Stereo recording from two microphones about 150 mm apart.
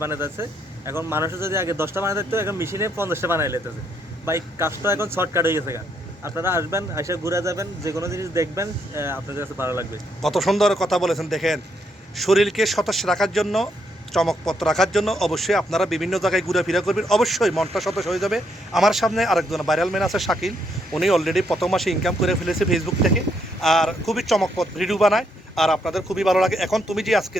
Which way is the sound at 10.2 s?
Centre (ahead or behind).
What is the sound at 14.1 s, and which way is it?
Speech, 5° left (ahead or behind).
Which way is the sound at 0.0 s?
15° right (ahead or behind).